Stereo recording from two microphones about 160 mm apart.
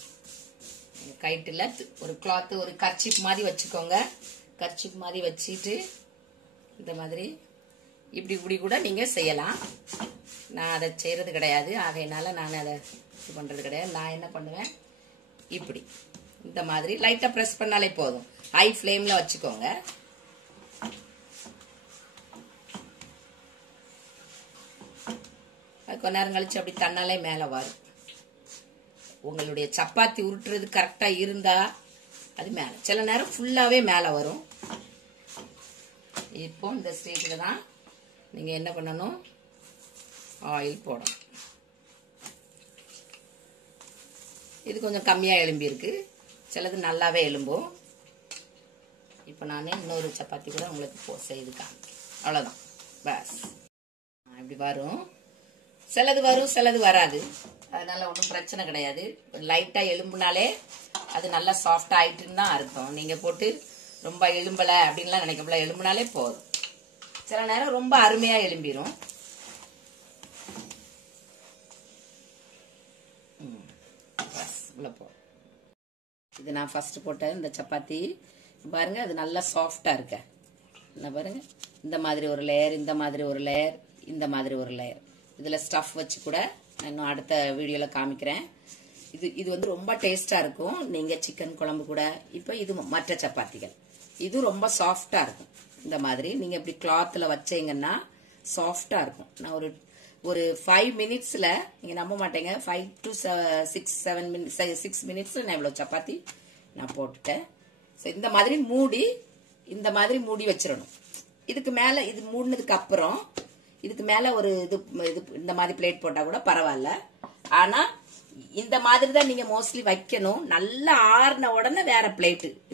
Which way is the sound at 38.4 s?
65° right (ahead or behind).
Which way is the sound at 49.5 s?
60° right (ahead or behind).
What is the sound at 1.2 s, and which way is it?
Speech, 65° right (ahead or behind).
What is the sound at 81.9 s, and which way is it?
A woman's voice, 35° left (ahead or behind).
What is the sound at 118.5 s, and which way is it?
A woman's voice, 30° left (ahead or behind).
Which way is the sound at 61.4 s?
70° right (ahead or behind).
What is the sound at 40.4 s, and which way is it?
Speech, 60° right (ahead or behind).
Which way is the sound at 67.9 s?
65° right (ahead or behind).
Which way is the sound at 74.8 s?
55° right (ahead or behind).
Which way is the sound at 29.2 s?
65° right (ahead or behind).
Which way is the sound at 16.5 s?
60° right (ahead or behind).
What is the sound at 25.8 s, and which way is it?
Speech, 55° right (ahead or behind).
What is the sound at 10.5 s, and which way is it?
Speech, 60° right (ahead or behind).